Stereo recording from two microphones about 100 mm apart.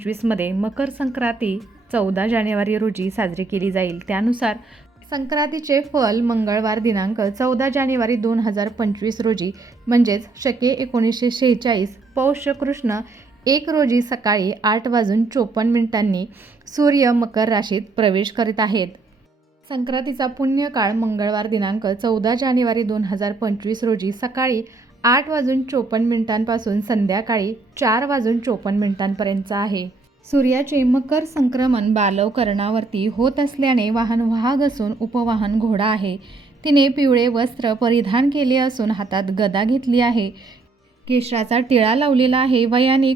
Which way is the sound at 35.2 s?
50° right (ahead or behind).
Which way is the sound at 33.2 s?
50° right (ahead or behind).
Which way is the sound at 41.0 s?
85° right.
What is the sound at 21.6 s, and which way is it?
A woman's voice, 45° right (ahead or behind).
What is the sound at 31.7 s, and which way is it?
Speech, 90° right.